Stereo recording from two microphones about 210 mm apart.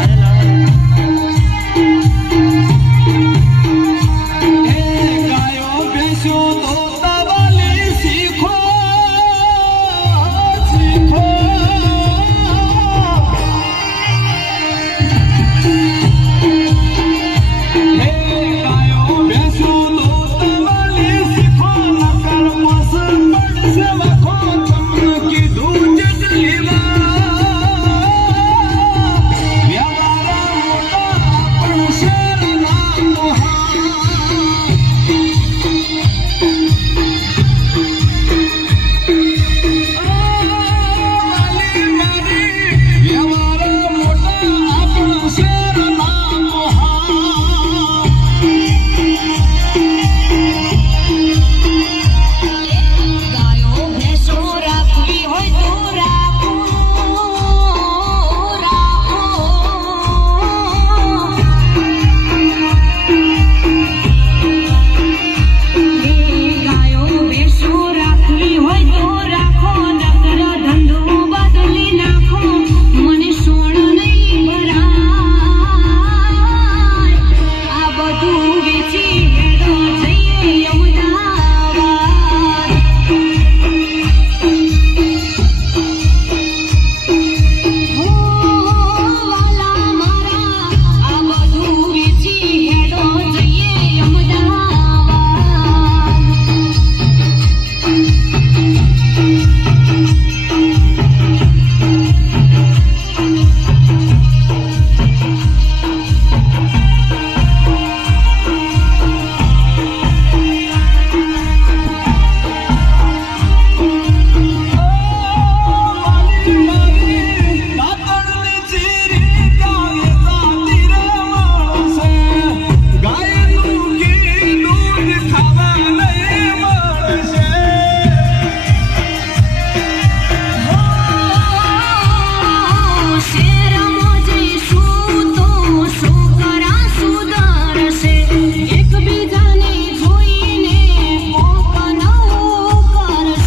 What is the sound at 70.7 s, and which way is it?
Music, centre (ahead or behind).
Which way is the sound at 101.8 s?
10° right (ahead or behind).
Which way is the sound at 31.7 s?
45° left (ahead or behind).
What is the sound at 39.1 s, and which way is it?
Music, 40° left (ahead or behind).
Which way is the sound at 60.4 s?
15° left (ahead or behind).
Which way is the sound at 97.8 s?
20° left (ahead or behind).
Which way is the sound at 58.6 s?
20° left (ahead or behind).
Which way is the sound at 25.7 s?
55° left (ahead or behind).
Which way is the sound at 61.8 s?
50° right (ahead or behind).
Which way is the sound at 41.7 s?
50° left (ahead or behind).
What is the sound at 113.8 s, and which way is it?
Music, 5° right (ahead or behind).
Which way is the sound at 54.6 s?
30° left (ahead or behind).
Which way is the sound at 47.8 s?
40° left (ahead or behind).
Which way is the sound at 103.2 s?
Centre (ahead or behind).